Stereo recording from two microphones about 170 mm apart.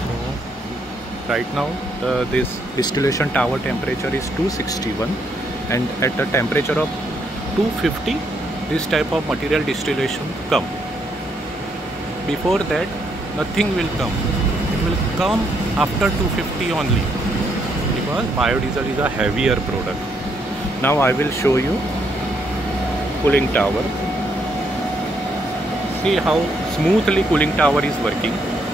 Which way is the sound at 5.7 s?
15° left (ahead or behind).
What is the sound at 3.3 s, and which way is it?
Speech, 5° left (ahead or behind).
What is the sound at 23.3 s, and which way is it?
Speech, 10° left (ahead or behind).